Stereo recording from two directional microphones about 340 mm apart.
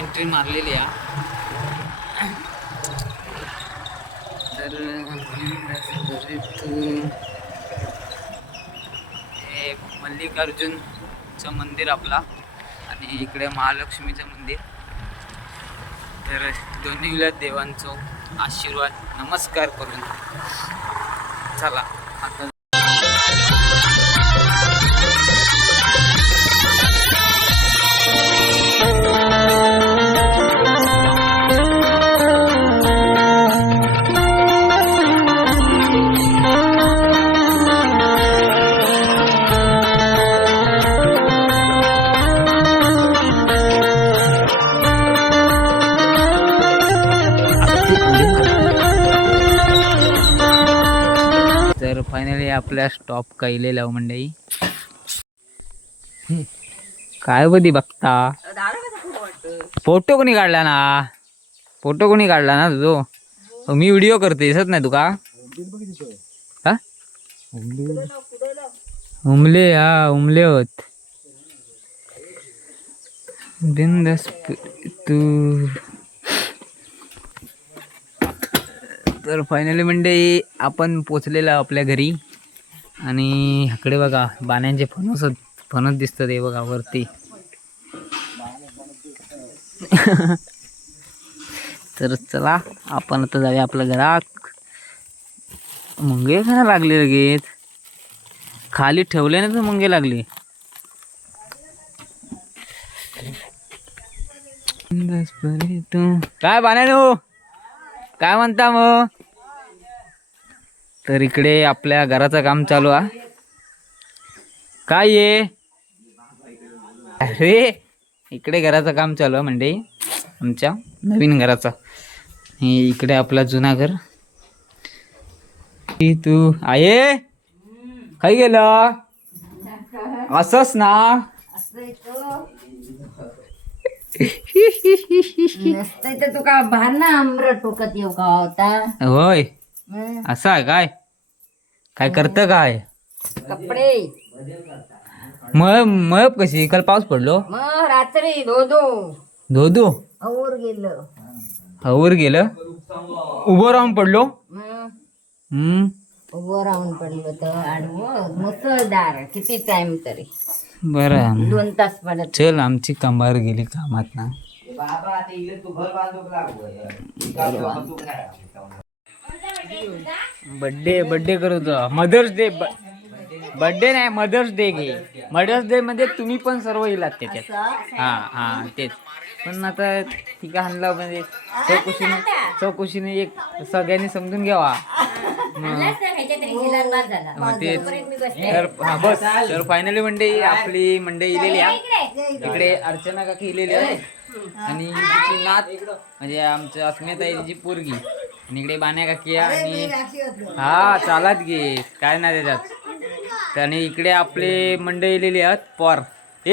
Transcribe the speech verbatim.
Entry मारलेली आहे. तर हे मल्लिकार्जुनचं मंदिर आपला आणि इकडे महालक्ष्मीचं मंदिर. तर दोन्हीला देवांचा आशीर्वाद नमस्कार करून चला आता तर फायनली आपल्या स्टॉप कैलेला मंडई. काय बधी बघता फोटो कोणी काढला ना फोटो कोणी काढला ना तुझो. मी व्हिडिओ करते दिसत नाही तुका. हा उमले हा उमले होत बिंदास तू. तर फायनली मंडळी आपण पोचलेलो आपल्या घरी आणि इकडे बघा बाण्यांचे फणस फणस दिसतात हे बघा वरती. तर चला आपण आता जाऊया आपल्या घरात. मुंगे खायला लागले लगेच खाली ठेवले ना तर मुंगे लागले. काय बाण्यानो काय म्हणता मग. तर इकडे आपल्या घराचं काम चालू आहे. काय ये अरे इकडे घराचं काम चालू आहे म्हणजे आमच्या नवीन घराचा. हे इकडे आपला जुना घर. तू आहे काय गेलं असंच ना. तुका भाना आमरट टोकत येऊ का होता. होय असं आहे काय काय करत काय कपडे मग मग कशी काल पाऊस पडलो मग रात्री धोधो धोधो हवर गेलं हवर गेलं उभं राहून पडलो. हम्म उभं राहून पडलो तर आडवं मुसळधार किती टाइम तरी बरं दोन तास पडत. चल आमची कंबार गेली कामात ना. बर्थडे बर्थडे करू मदर्स डे बर्थडे नाही मदर्स डे घे. मदर्स डे मध्ये तुम्ही पण सर्व येलात त्याच्यात. हा हा तेच पण आता ठीक आहे आणला म्हणजे चौकशीने चौकशीने एक सगळ्यांनी समजून घ्यावा. तेच तर हा बस. तर फायनली मंडई आपली मंडई इलेली आहे. इकडे अर्चना काकी इलेली आहे आणि तिची नात म्हणजे आमच्या अस्मिताईची पोरगी आणि इकडे बाण्या काकी आणि हा चालत गे काय नाही त्याच्यात. आणि इकडे आपले मंडई इलेली आहेत पॉर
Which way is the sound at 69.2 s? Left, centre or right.
Centre.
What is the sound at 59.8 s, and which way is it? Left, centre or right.
Speech, centre.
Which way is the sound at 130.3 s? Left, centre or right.
Centre.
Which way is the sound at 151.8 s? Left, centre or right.
Centre.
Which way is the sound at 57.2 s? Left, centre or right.
Centre.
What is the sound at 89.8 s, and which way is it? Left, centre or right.
Speech, centre.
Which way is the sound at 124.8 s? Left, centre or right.
Centre.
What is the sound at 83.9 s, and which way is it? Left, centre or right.
Speech, left.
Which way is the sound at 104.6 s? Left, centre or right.
Centre.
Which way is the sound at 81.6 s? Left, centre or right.
Centre.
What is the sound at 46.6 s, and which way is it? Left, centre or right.
Music, centre.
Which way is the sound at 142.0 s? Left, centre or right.
Centre.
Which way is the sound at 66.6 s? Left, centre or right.
Centre.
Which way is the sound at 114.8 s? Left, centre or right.
Centre.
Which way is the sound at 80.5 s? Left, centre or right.
Centre.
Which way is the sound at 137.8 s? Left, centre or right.
Centre.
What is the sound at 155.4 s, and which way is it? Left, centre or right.
Speech, centre.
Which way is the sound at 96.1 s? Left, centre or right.
Centre.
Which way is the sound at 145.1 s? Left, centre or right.
Centre.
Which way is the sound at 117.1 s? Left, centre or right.
Centre.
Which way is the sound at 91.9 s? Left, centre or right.
Centre.